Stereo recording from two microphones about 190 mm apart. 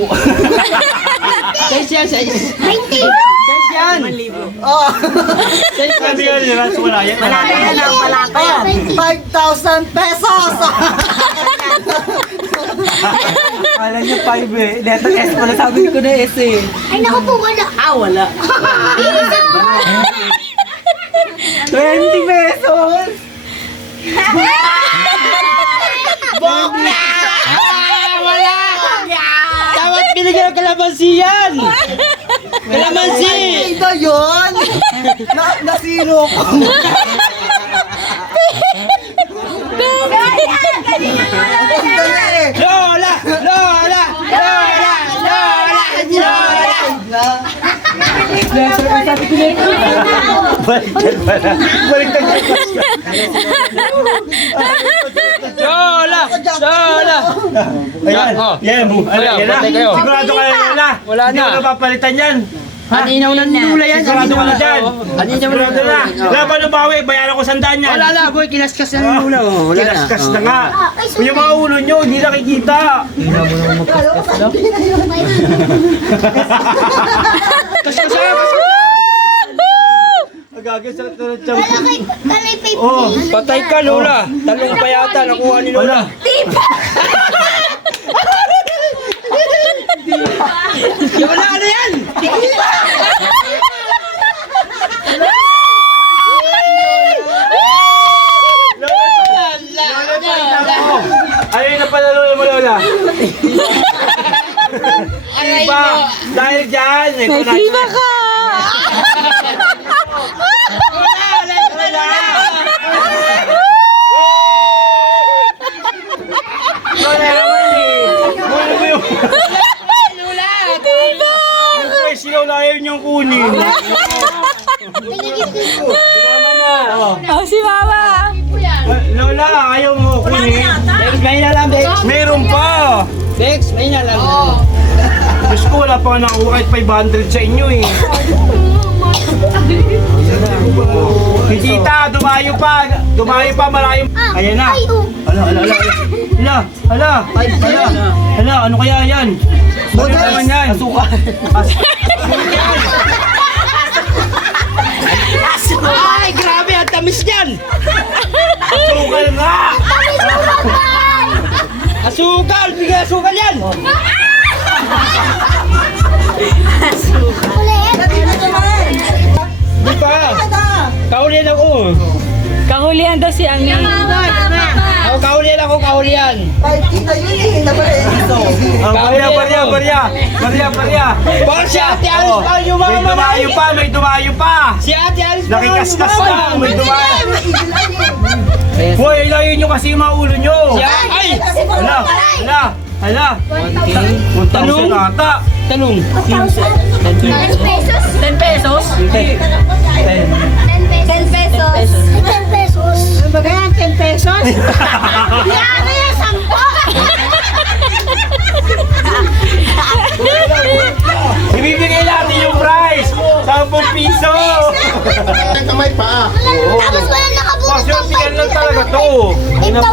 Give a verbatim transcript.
Size yan, size. ninety. Size yan. one libo. Oo. Size yan. Sabi yan, diba? Wala yan. Malaki yan ang malaki yan. five thousand pesos. Kala niya five eh. Letter S pala, sabi ko na S eh. Ay naku po, wala. Ah, wala. twenty pesos. Bongga! Ah, wala! Dapat binigyan ng kalamansi yan! Kalamansi! Ito yun! Na, nasiro ko! Lola! Lola! Lola! Lola! Lola! Sabi ko nito. Baliktad pala. Baliktad pala. Lola! Lola! Ayan. Yan. Sigurado kayo, Lola. Wala na. Hindi ko napapalitan yan. Aninaw ng lula yan. Sigurado ka na dyan. Aninaw na. Laban ng bawi. Bayaran ko sandaan yan. Wala na, boy. Kinaskas na ng lula. Kinaskas na nga. Yung mga ulo nyo, hindi nakikita. Hindi na mo naman magkaskas na. Kaskas na. Agagay sa tiyan. Talay fifty. Oh, patay ka, Lola. Talong pa yata. Nakuha ni Lola. Tipa! Lola, ano yan? Tipa! Ayun na pala, Lola mo, Lola. Tipa! Dahil dyan. May tipa ka! Sino na ayaw niyong kunin? Oh, si Mama! Lola, ayaw mo kunin. Bex, may na lang, Bex. Meron pa! Bex, may na lang. Diyos ko, wala pa nga nakuha kahit five hundred sa inyo eh. Tita, dumayo pa! Dumayo pa, maraming... Ayan na! Hala, hala, hala! Hala, hala! Hala, hala, ano kaya yan? Ano naman yan? Asuka! Ay, grabe! Ang tamis niyan! Asukal nga! Asukal! Bigay asukal yan! Di ba? Kahulian ako! Kahulian daw si Ami. Ako kahulian ako, kahulian. Kita yun eh, barya, barya, barya. Barya, barya. Bakit si Ate Alice pa yung mga mga? May dumayo pa, may dumayo pa. Si Ate Alice pa yung nakikaskas na, may dumayo. Hoy, ilayin nyo kasi yung mga ulo nyo. Ay! Hala, hala, hala. one thousand ata. Tanong. ten pesos? ten pesos? ten pesos. ten pesos. Ano ba yan? ten pesos? Yan na yan, sampo! Ibibigay natin yung price. ten piso. Kamay pa. Tapos wala nakabunot ng five. Kasi lang talaga to.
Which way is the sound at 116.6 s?
25° right (ahead or behind).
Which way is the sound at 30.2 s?
30° left (ahead or behind).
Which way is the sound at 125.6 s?
25° right (ahead or behind).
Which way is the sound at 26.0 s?
25° right (ahead or behind).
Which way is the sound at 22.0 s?
30° right (ahead or behind).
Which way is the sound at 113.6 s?
20° right (ahead or behind).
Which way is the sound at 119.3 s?
25° right (ahead or behind).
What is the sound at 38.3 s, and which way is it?
Laughter, 25° right (ahead or behind).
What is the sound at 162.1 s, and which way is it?
Music, 40° left (ahead or behind).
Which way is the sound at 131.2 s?
30° left (ahead or behind).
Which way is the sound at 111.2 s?
55° left (ahead or behind).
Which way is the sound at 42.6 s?
40° left (ahead or behind).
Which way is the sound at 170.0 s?
45° left (ahead or behind).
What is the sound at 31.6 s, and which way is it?
Snicker, 30° right (ahead or behind).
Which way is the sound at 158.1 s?
35° right (ahead or behind).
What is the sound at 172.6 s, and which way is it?
Speech, 40° right (ahead or behind).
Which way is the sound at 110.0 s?
20° right (ahead or behind).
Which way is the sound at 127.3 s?
30° right (ahead or behind).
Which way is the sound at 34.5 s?
30° right (ahead or behind).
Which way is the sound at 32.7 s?
30° left (ahead or behind).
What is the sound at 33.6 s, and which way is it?
A woman's voice, centre (ahead or behind).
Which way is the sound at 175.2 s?
45° left (ahead or behind).